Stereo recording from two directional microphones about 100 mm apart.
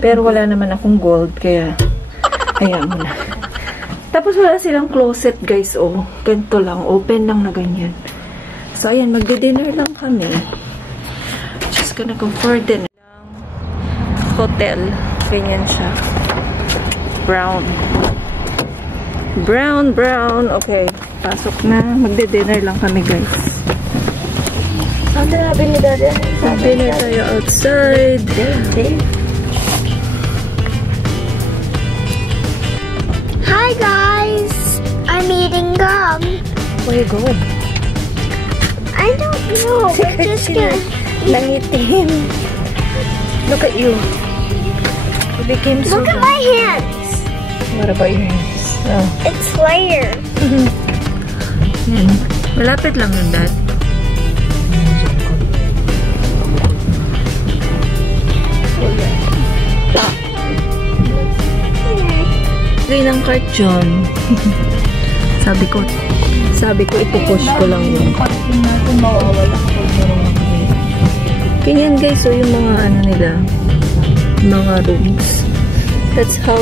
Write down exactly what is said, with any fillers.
Pero wala naman akong gold, kaya hayaan mo na. Tapos wala silang closet, guys, oh. Ganito lang, open lang na ganyan. So, ayan, magdi-dinner lang kami. Just gonna go for dinner. Hotel. Ganyan siya. Brown. Brown, brown. Okay, pasok na. Magdi-dinner lang kami, guys. Sabi na dada. Sabi na tayo outside. Hi, guys. I'm eating gum. Where are you going? I don't know. We're just gonna... Nangitim. Look at you. You became so... Look at my hands. What about your hands? Oh. It's Slayer. Yan. Malapit lang yun, Dad. Play ng cartoon. Sabi ko, sabi ko ipupush ko lang yun. Ganyan, guys, so yung mga ano nila, mga rooms. That's how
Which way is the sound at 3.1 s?
15° left (ahead or behind).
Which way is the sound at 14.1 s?
20° left (ahead or behind).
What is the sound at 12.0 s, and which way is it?
A woman's voice, 15° left (ahead or behind).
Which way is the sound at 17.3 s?
20° left (ahead or behind).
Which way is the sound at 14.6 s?
15° left (ahead or behind).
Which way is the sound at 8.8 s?
35° left (ahead or behind).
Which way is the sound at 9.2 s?
20° left (ahead or behind).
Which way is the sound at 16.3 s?
20° left (ahead or behind).